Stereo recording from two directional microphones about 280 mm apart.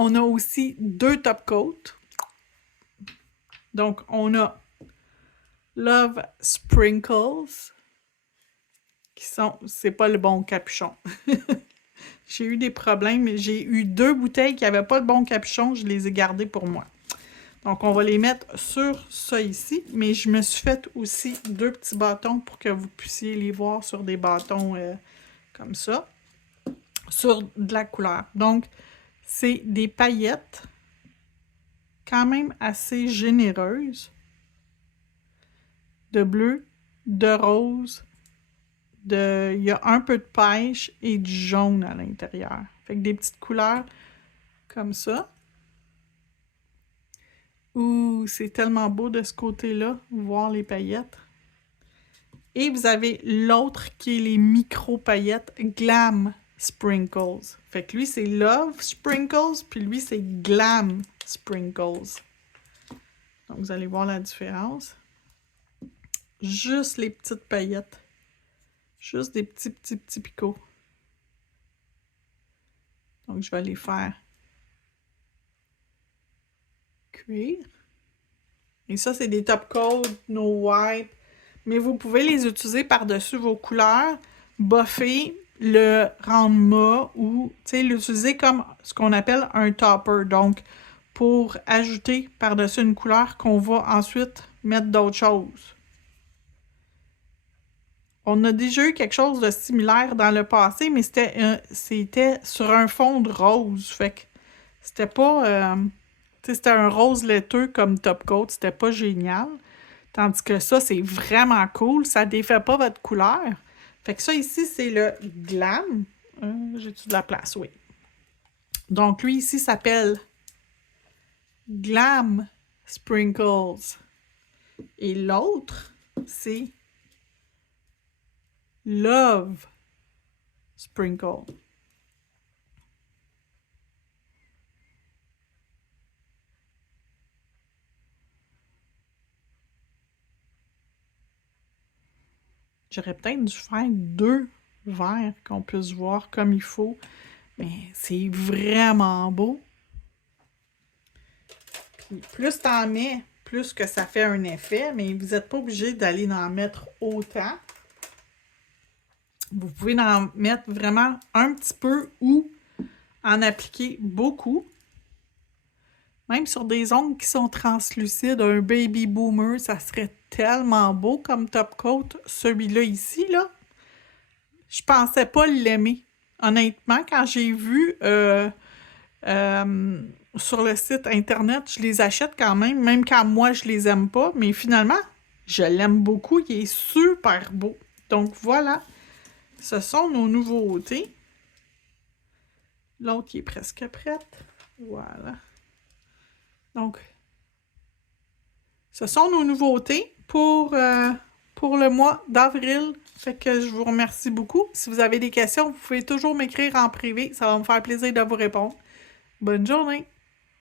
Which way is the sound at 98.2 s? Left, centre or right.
Left.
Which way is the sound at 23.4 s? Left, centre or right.
Left.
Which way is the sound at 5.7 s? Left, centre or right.
Left.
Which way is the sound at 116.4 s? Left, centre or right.
Left.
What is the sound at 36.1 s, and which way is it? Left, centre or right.
Speech, left.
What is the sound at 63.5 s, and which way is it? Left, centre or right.
Speech, left.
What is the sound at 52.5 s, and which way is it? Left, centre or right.
Speech, left.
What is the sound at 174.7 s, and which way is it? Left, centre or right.
A woman's voice, left.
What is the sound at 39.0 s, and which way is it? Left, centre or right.
Speech, left.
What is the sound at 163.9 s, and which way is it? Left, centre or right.
A woman's voice, left.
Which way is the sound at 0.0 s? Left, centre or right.
Left.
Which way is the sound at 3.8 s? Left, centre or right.
Left.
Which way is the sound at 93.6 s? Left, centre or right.
Left.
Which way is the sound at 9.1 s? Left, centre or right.
Left.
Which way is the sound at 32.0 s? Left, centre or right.
Left.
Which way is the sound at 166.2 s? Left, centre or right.
Left.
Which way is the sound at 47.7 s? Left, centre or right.
Left.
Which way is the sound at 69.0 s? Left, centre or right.
Left.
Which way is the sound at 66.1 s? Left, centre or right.
Left.